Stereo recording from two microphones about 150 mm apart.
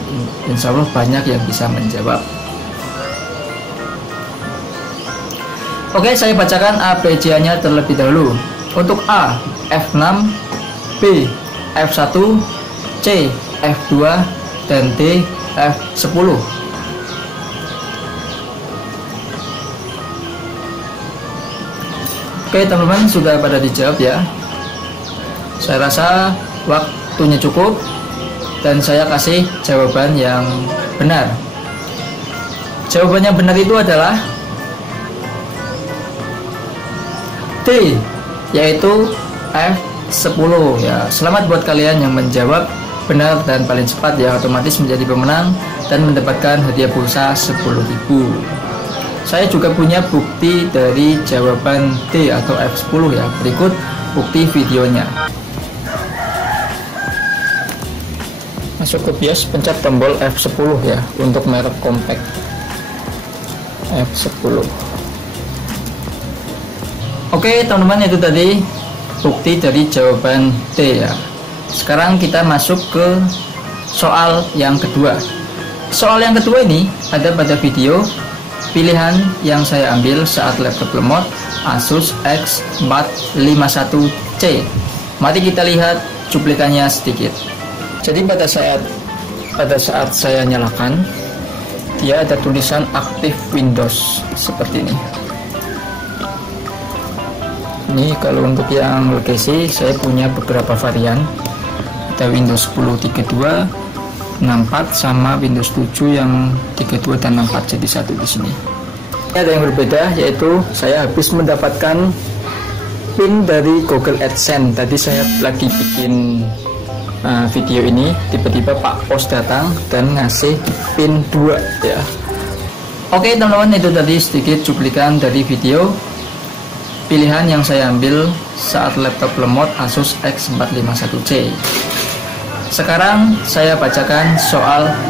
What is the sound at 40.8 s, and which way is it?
Speech, 5° left (ahead or behind).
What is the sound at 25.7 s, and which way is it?
Speech, 5° left (ahead or behind).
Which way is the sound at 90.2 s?
Centre (ahead or behind).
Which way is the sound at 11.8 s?
5° left (ahead or behind).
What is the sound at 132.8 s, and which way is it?
Speech, 5° left (ahead or behind).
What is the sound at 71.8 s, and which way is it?
Speech, centre (ahead or behind).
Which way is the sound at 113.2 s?
15° right (ahead or behind).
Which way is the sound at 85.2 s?
5° left (ahead or behind).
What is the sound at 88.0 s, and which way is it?
Speech, 70° right (ahead or behind).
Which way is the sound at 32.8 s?
5° left (ahead or behind).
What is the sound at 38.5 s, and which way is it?
Speech, centre (ahead or behind).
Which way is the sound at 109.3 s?
15° right (ahead or behind).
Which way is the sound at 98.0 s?
20° right (ahead or behind).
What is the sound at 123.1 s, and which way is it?
Speech, centre (ahead or behind).